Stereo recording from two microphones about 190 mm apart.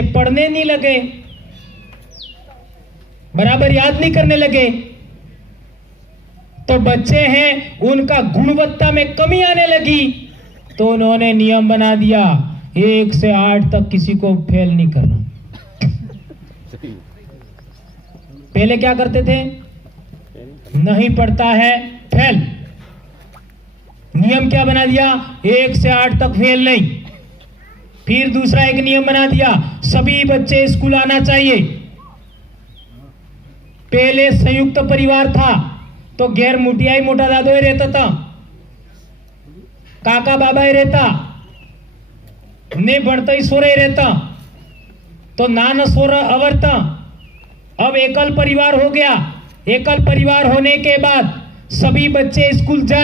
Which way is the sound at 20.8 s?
40° right (ahead or behind).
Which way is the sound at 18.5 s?
40° right (ahead or behind).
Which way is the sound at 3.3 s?
40° right (ahead or behind).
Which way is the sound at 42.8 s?
40° right (ahead or behind).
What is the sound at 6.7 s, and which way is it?
A man's voice, 40° right (ahead or behind).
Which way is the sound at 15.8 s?
40° right (ahead or behind).